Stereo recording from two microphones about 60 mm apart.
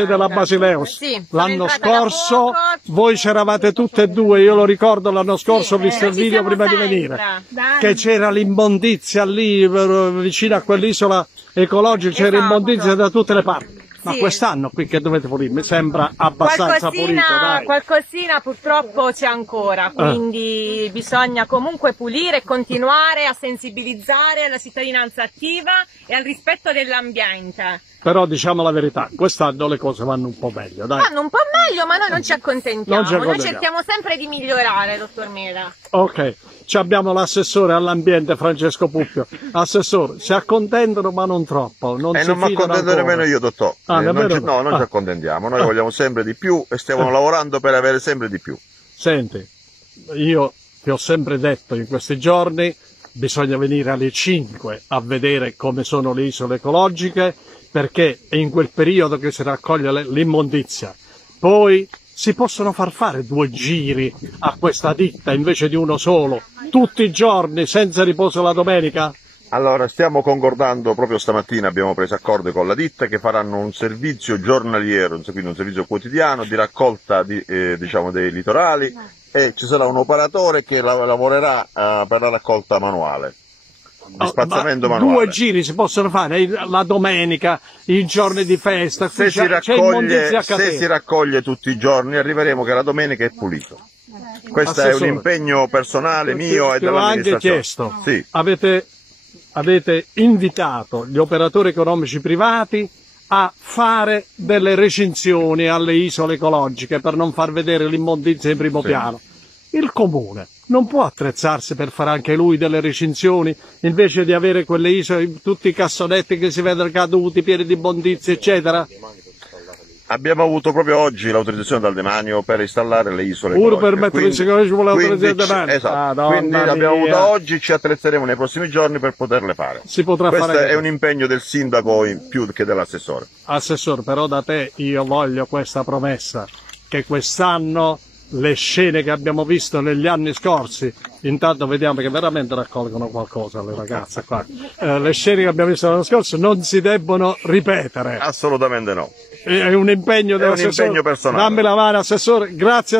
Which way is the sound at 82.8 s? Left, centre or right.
Left.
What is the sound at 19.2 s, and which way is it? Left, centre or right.
A man's voice, centre.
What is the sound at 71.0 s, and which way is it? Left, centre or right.
Speech, centre.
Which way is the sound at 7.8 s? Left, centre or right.
Centre.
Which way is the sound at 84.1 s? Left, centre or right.
Centre.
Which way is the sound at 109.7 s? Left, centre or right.
Centre.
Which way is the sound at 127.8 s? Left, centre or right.
Left.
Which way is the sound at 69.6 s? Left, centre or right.
Right.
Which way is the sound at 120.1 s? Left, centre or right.
Centre.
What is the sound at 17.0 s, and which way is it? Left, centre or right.
Speech, right.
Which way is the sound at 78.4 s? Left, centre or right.
Left.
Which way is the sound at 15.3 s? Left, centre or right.
Centre.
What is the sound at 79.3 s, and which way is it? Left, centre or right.
Speech, left.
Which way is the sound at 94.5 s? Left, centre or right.
Centre.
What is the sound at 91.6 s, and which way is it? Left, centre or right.
A man's voice, centre.